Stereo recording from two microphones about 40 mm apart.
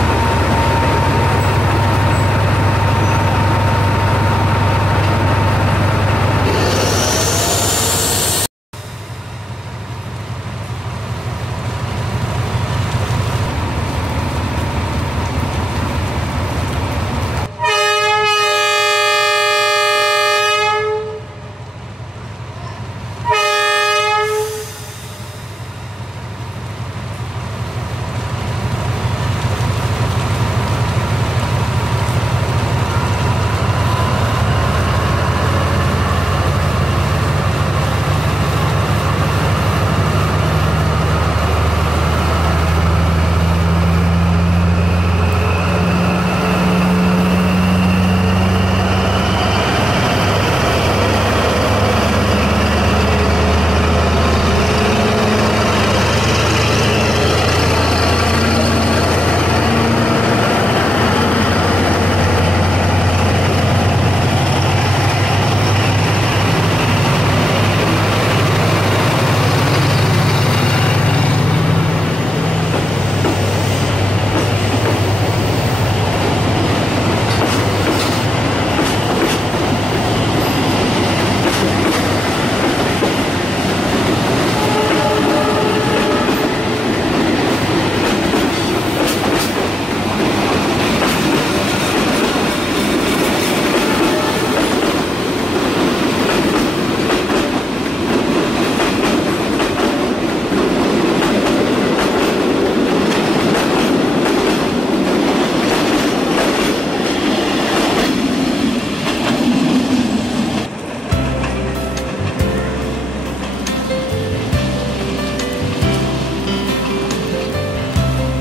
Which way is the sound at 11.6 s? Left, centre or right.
Centre.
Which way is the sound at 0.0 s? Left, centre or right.
Centre.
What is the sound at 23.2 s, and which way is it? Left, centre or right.
Toot, centre.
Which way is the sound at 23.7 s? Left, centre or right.
Centre.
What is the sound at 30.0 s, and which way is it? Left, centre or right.
Vehicle, centre.